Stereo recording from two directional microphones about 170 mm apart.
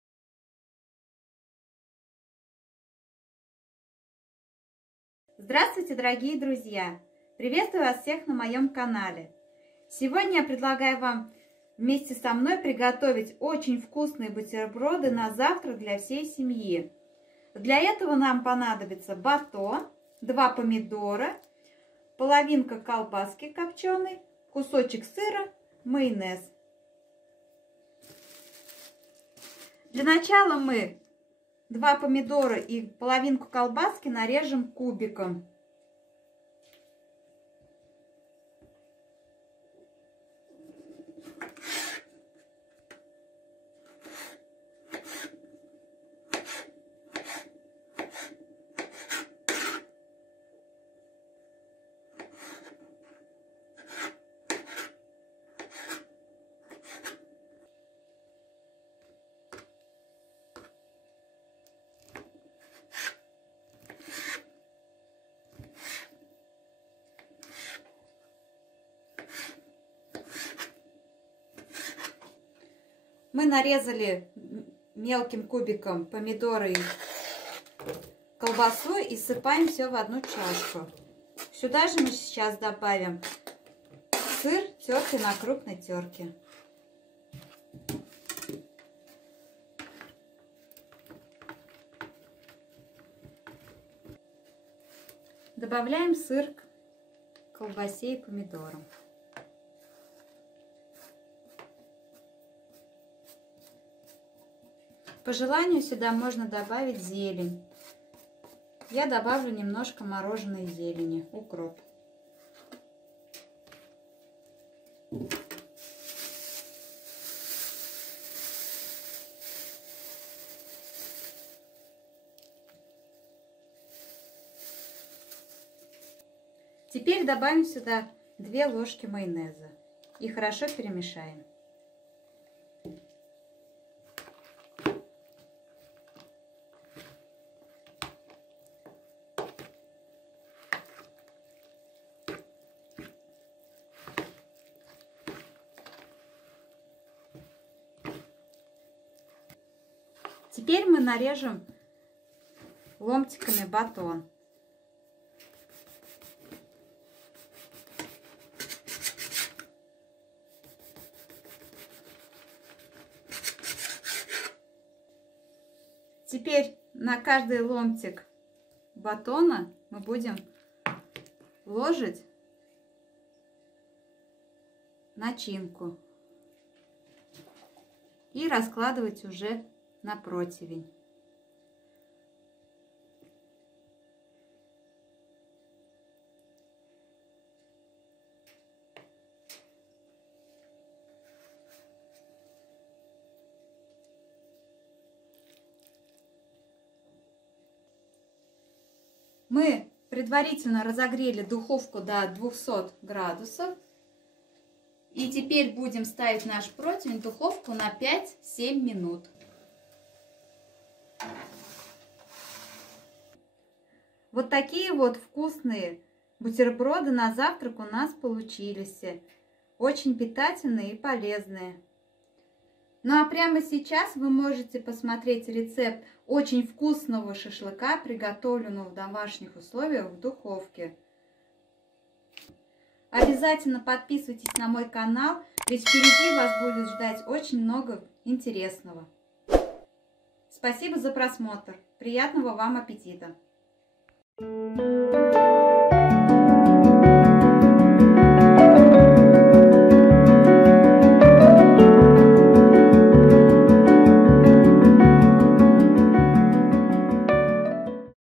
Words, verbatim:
Здравствуйте, дорогие друзья! Приветствую вас всех на моем канале. Сегодня я предлагаю вам вместе со мной приготовить очень вкусные бутерброды на завтрак для всей семьи. Для этого нам понадобится батон, два помидора, половинка колбаски копченой, кусочек сыра, майонез. Для начала мы два помидора и половинку колбаски нарежем кубиком. Мы нарезали мелким кубиком помидоры и колбасу и сыпаем все в одну чашку. Сюда же мы сейчас добавим сыр, тертый на крупной терке. Добавляем сыр к колбасе и помидорам. По желанию сюда можно добавить зелень. Я добавлю немножко мороженой зелени, укроп. Теперь добавим сюда две ложки майонеза и хорошо перемешаем. Теперь мы нарежем ломтиками батон. Теперь на каждый ломтик батона мы будем ложить начинку и раскладывать уже на противень. Мы предварительно разогрели духовку до двухсот градусов. И теперь будем ставить наш противень в духовку на пять-семь минут. Вот такие вот вкусные бутерброды на завтрак у нас получились. Очень питательные и полезные. Ну а прямо сейчас вы можете посмотреть рецепт очень вкусного шашлыка, приготовленного в домашних условиях в духовке. Обязательно подписывайтесь на мой канал, ведь впереди вас будет ждать очень много интересного. Спасибо за просмотр. Приятного вам аппетита!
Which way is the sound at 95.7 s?
10° left (ahead or behind).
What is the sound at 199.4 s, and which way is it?
A woman's voice, 30° left (ahead or behind).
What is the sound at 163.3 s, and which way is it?
Rub, centre (ahead or behind).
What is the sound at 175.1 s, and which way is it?
A woman's voice, centre (ahead or behind).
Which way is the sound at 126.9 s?
15° left (ahead or behind).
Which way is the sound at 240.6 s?
30° left (ahead or behind).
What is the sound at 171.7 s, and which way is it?
A woman's voice, centre (ahead or behind).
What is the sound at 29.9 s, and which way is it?
Speech, 5° left (ahead or behind).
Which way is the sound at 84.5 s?
35° left (ahead or behind).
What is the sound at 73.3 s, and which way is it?
Speech, 35° left (ahead or behind).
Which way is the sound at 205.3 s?
55° left (ahead or behind).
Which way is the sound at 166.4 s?
5° left (ahead or behind).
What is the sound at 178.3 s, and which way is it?
A woman's voice, 5° left (ahead or behind).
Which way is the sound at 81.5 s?
35° left (ahead or behind).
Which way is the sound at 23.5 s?
10° left (ahead or behind).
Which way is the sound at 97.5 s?
20° left (ahead or behind).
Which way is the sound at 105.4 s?
25° left (ahead or behind).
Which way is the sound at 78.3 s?
30° left (ahead or behind).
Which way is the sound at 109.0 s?
30° left (ahead or behind).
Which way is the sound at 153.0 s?
Centre (ahead or behind).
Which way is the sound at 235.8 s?
Centre (ahead or behind).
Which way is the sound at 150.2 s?
15° left (ahead or behind).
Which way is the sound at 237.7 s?
30° left (ahead or behind).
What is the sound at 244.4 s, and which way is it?
Music, centre (ahead or behind).